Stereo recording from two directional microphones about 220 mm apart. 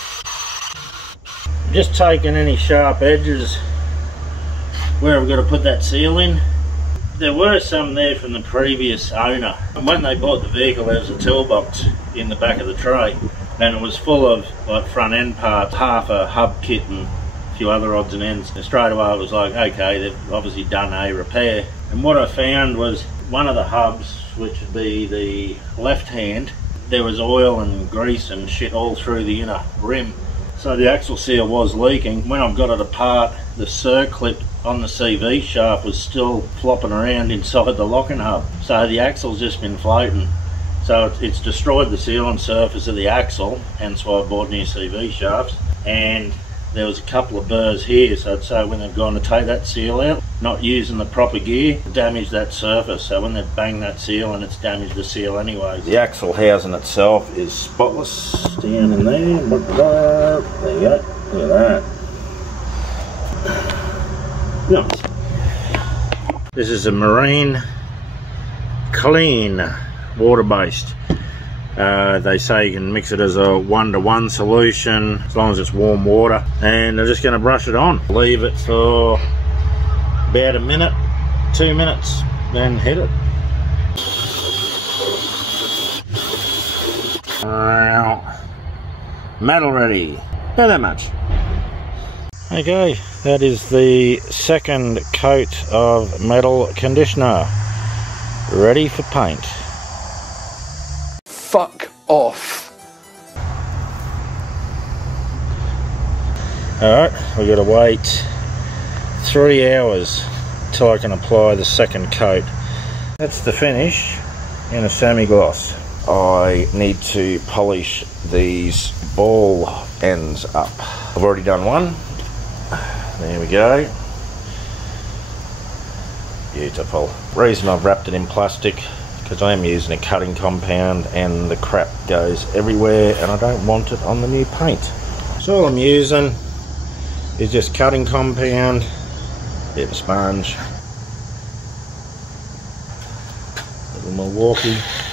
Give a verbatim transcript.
Just taking any sharp edges where I've got to put that seal in. There were some there from the previous owner. When they bought the vehicle, there was a toolbox in the back of the tray, and it was full of like front end parts, half a hub kit and a few other odds and ends. And straight away it was like, okay, they've obviously done a repair. And what I found was one of the hubs, which would be the left hand, there was oil and grease and shit all through the inner rim. So the axle seal was leaking. When I've got it apart, the circlip on the C V shaft was still flopping around inside the locking hub. So the axle's just been floating. So it's destroyed the sealant surface of the axle, hence why I bought new C V shafts. And there was a couple of burrs here, so I'd say when they've gone to take that seal out, not using the proper gear, damaged that surface. So when they've banged that seal and it's damaged the seal anyway. The axle housing itself is spotless down in there. There you go, look at that. Nice. This is a Marine Clean water-based. Uh, they say you can mix it as a one-to-one solution as long as it's warm water, and I'm just going to brush it on. Leave it for about a minute, two minutes, then hit it. Metal ready. Not that much. Okay, that is the second coat of metal conditioner ready for paint. Fuck off. Alright, we've got to wait three hours till I can apply the second coat. That's the finish in a semi-gloss. I need to polish these ball ends up. I've already done one. There we go. Beautiful. The reason I've wrapped it in plastic, because I am using a cutting compound and the crap goes everywhere and I don't want it on the new paint. So all I'm using is just cutting compound, bit of a sponge, a little Milwaukee.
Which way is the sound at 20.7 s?
5° right (ahead or behind).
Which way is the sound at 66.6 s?
10° left (ahead or behind).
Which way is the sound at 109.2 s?
10° left (ahead or behind).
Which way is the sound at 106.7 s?
10° left (ahead or behind).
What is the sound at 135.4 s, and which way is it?
Speech, 10° right (ahead or behind).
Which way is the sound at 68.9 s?
10° left (ahead or behind).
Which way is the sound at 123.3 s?
Centre (ahead or behind).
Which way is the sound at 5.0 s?
5° right (ahead or behind).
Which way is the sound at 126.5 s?
Centre (ahead or behind).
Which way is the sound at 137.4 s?
5° right (ahead or behind).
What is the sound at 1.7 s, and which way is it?
Speech, centre (ahead or behind).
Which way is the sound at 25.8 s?
Centre (ahead or behind).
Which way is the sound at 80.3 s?
20° left (ahead or behind).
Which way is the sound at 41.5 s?
Centre (ahead or behind).